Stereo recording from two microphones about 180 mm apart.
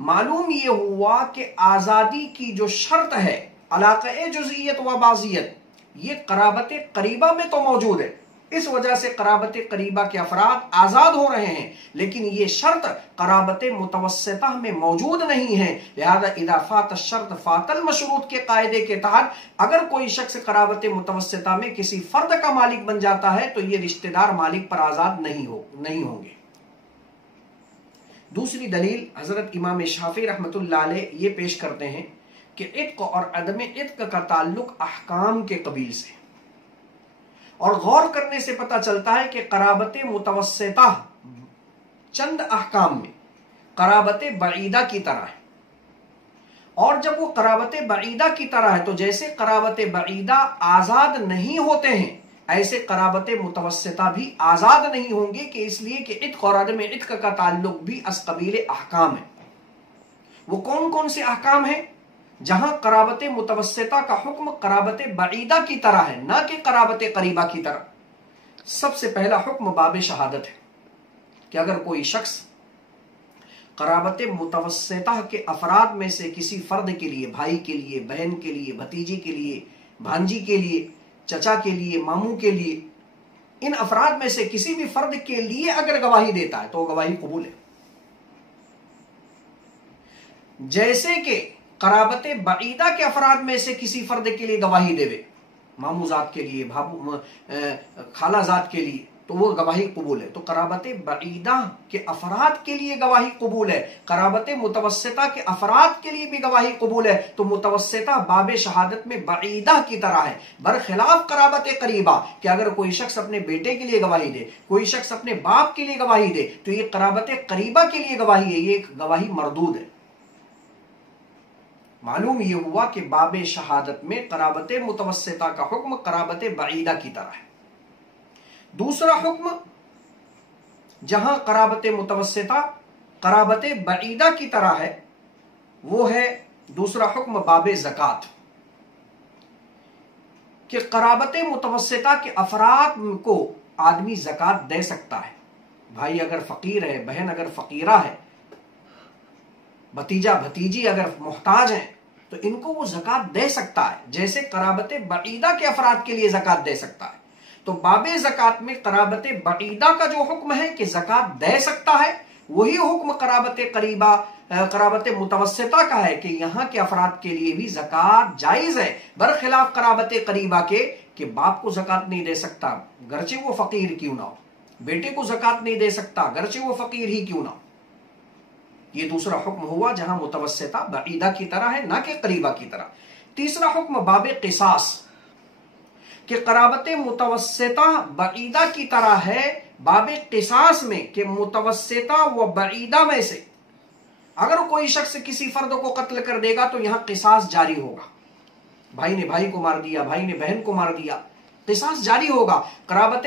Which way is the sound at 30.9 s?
10° left (ahead or behind).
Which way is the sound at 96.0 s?
5° left (ahead or behind).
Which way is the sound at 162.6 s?
5° left (ahead or behind).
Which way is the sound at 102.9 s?
30° left (ahead or behind).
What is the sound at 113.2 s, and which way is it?
Speech, 20° left (ahead or behind).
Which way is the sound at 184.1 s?
10° left (ahead or behind).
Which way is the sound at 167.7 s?
30° left (ahead or behind).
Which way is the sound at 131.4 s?
5° left (ahead or behind).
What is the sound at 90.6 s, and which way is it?
A woman's voice, 5° left (ahead or behind).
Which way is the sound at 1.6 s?
5° left (ahead or behind).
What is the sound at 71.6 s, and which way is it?
Speech, 10° left (ahead or behind).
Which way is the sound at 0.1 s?
5° left (ahead or behind).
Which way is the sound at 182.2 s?
30° left (ahead or behind).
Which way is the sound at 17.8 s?
5° left (ahead or behind).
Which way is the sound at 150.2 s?
30° left (ahead or behind).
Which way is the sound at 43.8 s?
10° left (ahead or behind).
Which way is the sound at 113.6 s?
5° left (ahead or behind).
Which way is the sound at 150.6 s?
5° left (ahead or behind).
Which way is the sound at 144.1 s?
5° left (ahead or behind).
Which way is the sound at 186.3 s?
5° left (ahead or behind).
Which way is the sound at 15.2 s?
5° left (ahead or behind).